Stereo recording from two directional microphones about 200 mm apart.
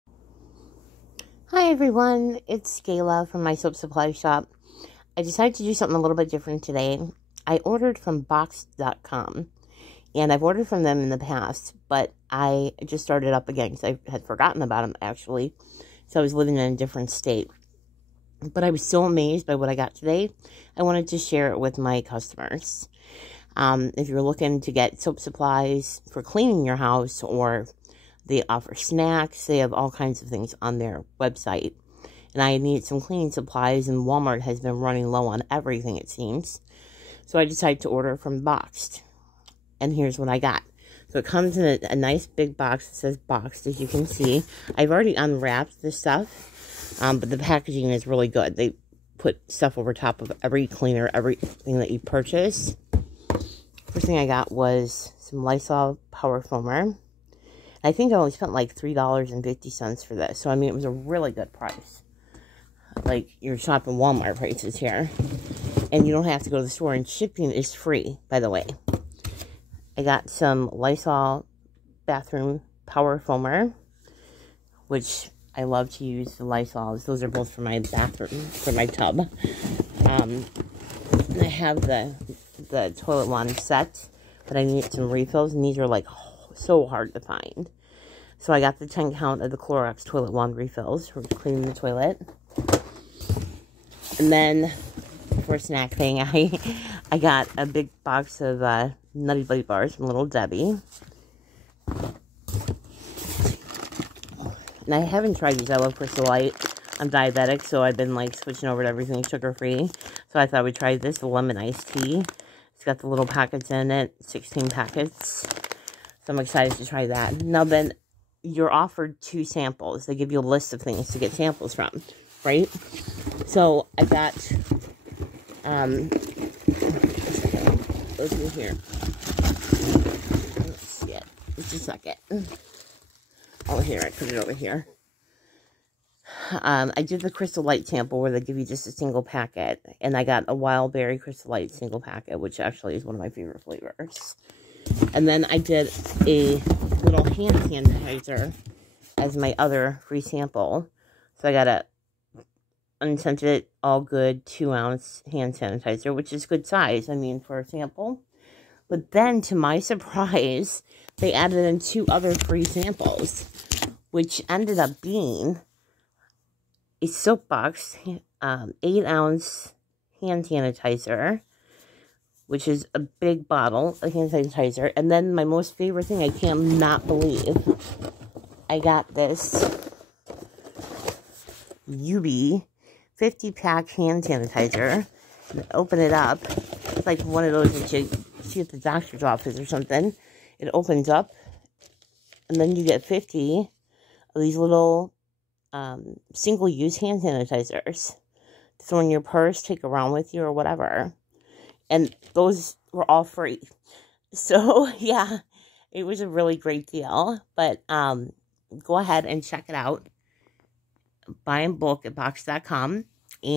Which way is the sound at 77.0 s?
15° right (ahead or behind).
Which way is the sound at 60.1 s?
20° right (ahead or behind).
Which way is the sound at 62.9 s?
Centre (ahead or behind).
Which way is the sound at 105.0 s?
25° right (ahead or behind).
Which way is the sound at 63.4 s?
15° right (ahead or behind).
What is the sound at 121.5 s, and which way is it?
Speech, 20° right (ahead or behind).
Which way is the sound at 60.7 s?
5° right (ahead or behind).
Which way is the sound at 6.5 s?
Centre (ahead or behind).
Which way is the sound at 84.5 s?
10° right (ahead or behind).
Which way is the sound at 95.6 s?
15° right (ahead or behind).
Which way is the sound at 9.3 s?
25° right (ahead or behind).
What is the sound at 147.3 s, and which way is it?
Speech, 35° right (ahead or behind).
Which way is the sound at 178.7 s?
25° right (ahead or behind).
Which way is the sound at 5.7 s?
25° right (ahead or behind).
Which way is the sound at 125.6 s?
45° right (ahead or behind).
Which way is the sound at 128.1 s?
35° right (ahead or behind).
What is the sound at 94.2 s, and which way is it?
Speech, 20° right (ahead or behind).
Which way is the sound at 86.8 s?
10° right (ahead or behind).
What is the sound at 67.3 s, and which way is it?
Speech, centre (ahead or behind).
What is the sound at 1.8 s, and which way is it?
A woman's voice, 25° right (ahead or behind).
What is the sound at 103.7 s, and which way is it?
Crumpling, 55° right (ahead or behind).